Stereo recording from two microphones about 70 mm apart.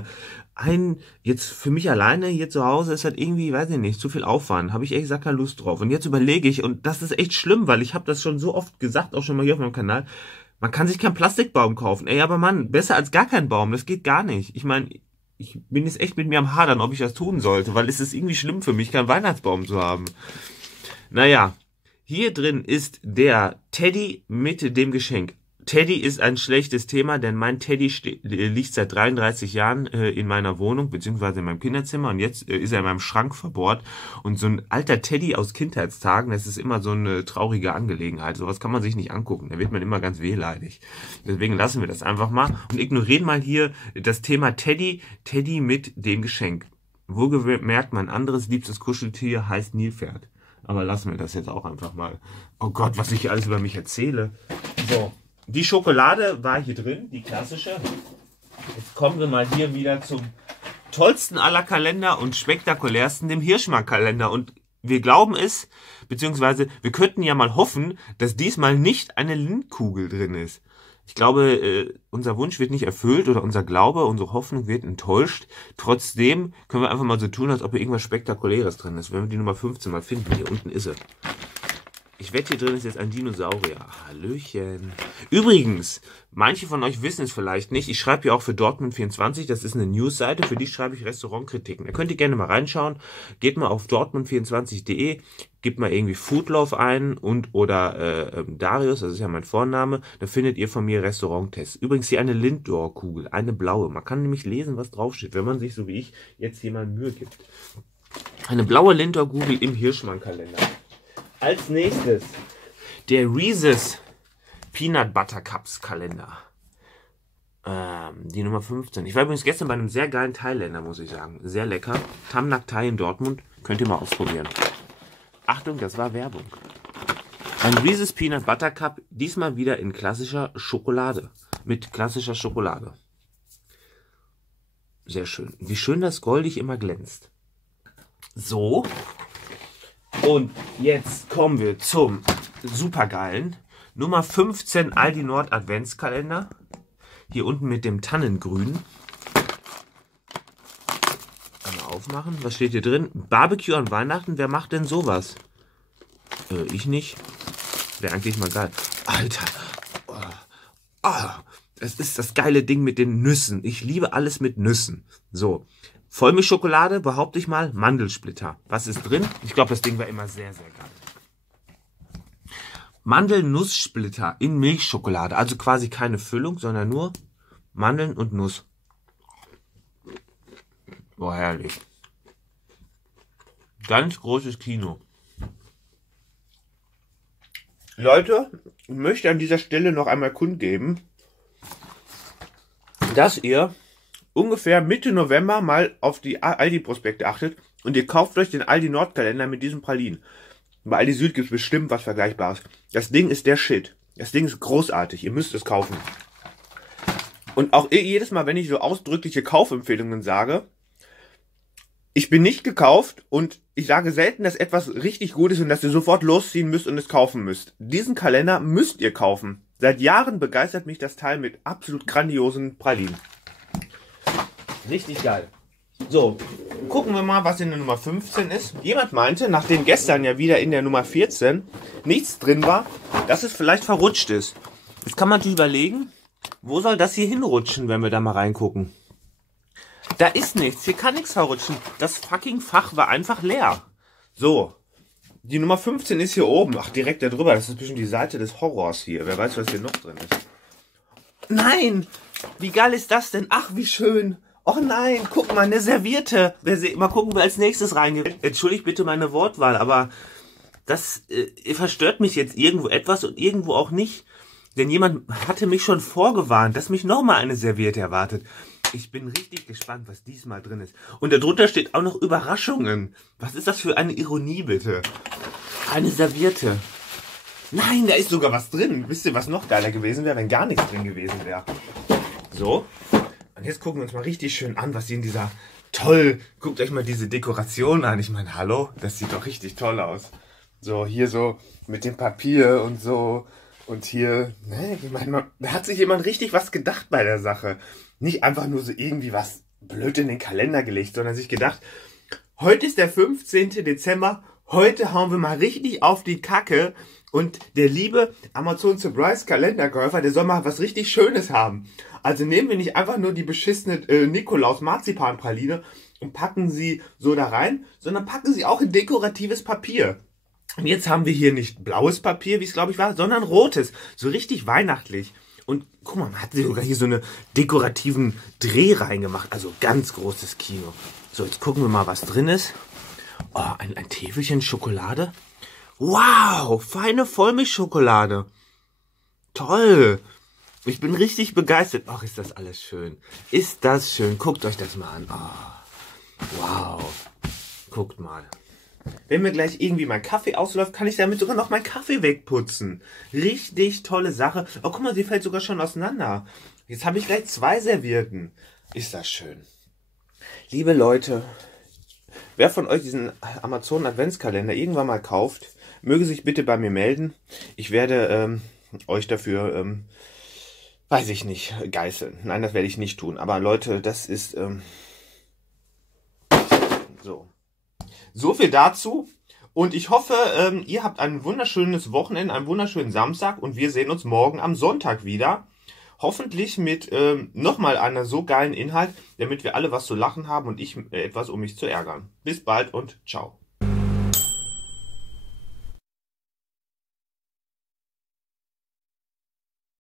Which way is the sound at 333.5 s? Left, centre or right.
Left.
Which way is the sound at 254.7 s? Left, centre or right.
Left.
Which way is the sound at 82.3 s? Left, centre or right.
Centre.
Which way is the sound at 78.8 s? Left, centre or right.
Left.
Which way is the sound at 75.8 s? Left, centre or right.
Left.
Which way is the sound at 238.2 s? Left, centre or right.
Right.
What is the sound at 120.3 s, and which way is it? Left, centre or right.
Speech, left.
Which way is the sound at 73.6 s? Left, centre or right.
Centre.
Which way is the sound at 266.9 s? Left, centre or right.
Left.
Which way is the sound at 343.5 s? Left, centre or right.
Left.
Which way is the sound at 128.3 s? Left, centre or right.
Centre.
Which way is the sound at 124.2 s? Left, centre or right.
Centre.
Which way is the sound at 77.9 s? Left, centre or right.
Left.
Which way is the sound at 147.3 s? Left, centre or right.
Centre.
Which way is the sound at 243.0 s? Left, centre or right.
Centre.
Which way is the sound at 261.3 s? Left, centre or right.
Left.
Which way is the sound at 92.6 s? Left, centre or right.
Right.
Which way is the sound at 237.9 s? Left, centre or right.
Centre.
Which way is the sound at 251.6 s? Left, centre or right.
Left.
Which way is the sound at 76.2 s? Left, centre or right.
Centre.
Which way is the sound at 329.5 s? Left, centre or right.
Left.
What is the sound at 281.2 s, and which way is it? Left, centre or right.
Speech, left.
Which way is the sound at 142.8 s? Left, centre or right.
Left.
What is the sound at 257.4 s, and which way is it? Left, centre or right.
Speech, left.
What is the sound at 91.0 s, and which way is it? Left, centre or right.
Speech, centre.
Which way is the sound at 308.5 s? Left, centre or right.
Left.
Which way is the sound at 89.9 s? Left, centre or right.
Right.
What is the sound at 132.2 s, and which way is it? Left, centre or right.
Speech, centre.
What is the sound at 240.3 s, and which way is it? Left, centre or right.
Speech, left.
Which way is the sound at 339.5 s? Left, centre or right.
Centre.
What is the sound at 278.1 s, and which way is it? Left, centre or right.
Speech, left.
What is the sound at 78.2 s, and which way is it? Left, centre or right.
Speech, left.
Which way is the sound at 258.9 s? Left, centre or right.
Left.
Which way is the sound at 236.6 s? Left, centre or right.
Right.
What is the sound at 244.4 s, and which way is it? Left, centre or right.
Speech, left.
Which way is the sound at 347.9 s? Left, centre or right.
Left.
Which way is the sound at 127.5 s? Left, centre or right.
Left.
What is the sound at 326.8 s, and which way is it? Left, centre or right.
Speech, left.